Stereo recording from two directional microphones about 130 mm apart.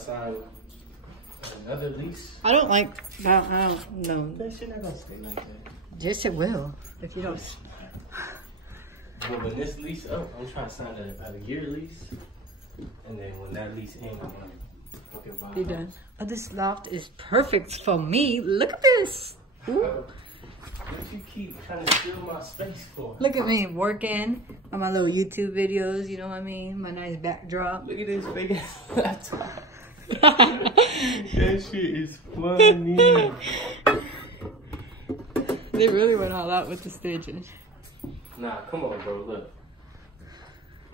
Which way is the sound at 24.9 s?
30° right (ahead or behind).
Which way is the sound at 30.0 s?
45° right (ahead or behind).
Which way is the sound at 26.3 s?
15° right (ahead or behind).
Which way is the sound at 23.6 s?
15° right (ahead or behind).